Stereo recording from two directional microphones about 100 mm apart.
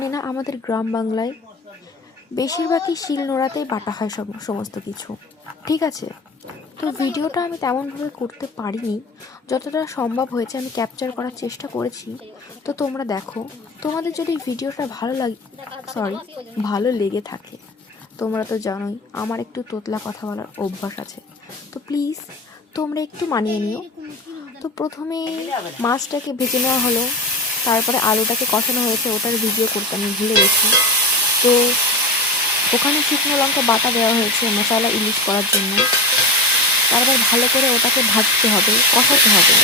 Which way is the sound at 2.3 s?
35° left (ahead or behind).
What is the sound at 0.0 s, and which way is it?
Speech, 35° left (ahead or behind).